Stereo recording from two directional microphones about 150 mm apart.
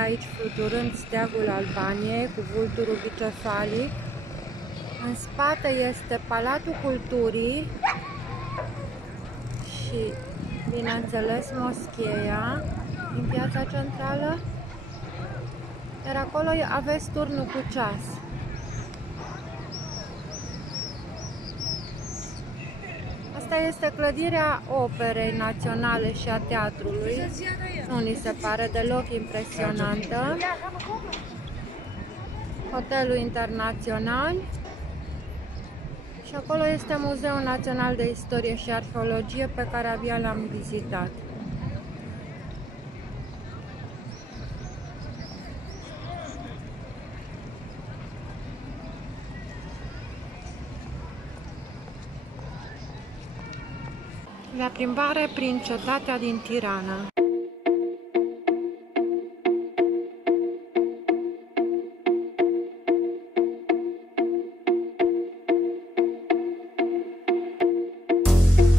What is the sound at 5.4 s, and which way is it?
Speech, 20° right (ahead or behind).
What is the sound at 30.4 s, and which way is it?
Speech, 55° left (ahead or behind).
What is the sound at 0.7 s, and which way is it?
Speech, 20° right (ahead or behind).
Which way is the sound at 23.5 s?
20° right (ahead or behind).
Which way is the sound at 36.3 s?
15° right (ahead or behind).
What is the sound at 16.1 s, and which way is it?
Speech, 20° right (ahead or behind).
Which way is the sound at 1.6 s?
30° right (ahead or behind).